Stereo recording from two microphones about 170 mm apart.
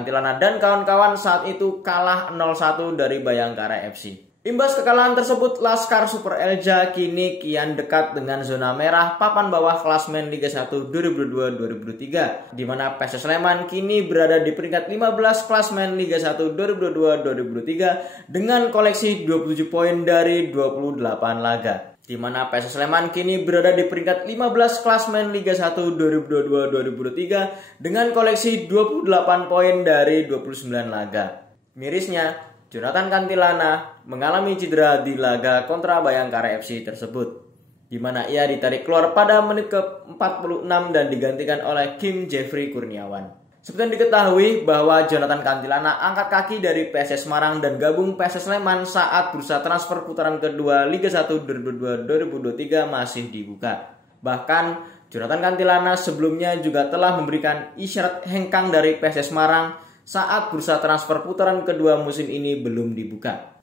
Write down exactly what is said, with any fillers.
Tilana dan kawan-kawan saat itu kalah nol satu dari Bayangkara F C. Imbas kekalahan tersebut, Laskar Super Elja kini kian dekat dengan zona merah papan bawah klasmen Liga satu dua ribu dua dua ribu tiga, di mana P S S Sleman kini berada di peringkat lima belas klasmen Liga satu dua ribu dua dua ribu tiga dengan koleksi dua puluh tujuh poin dari dua puluh delapan laga. Di mana P S S Sleman kini berada di peringkat lima belas klasmen Liga satu dua ribu dua puluh dua dua ribu tiga dengan koleksi dua puluh delapan poin dari dua puluh sembilan laga. Mirisnya, Jonathan Kantilana mengalami cedera di laga kontra Bayangkara F C tersebut, di mana ia ditarik keluar pada menit ke empat puluh enam dan digantikan oleh Kim Jeffrey Kurniawan. Seperti diketahui bahwa Jonathan Kantilana angkat kaki dari P S S Semarang dan gabung P S S Sleman saat bursa transfer putaran kedua Liga satu dua ribu dua dua ribu dua puluh tiga masih dibuka. Bahkan Jonathan Kantilana sebelumnya juga telah memberikan isyarat hengkang dari P S S Semarang saat bursa transfer putaran kedua musim ini belum dibuka.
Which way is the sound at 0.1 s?
15° right (ahead or behind).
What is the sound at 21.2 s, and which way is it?
A man's voice, 15° right (ahead or behind).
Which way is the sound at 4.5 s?
15° right (ahead or behind).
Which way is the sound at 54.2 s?
15° right (ahead or behind).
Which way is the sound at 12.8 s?
15° right (ahead or behind).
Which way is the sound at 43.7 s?
15° right (ahead or behind).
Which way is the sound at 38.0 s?
15° right (ahead or behind).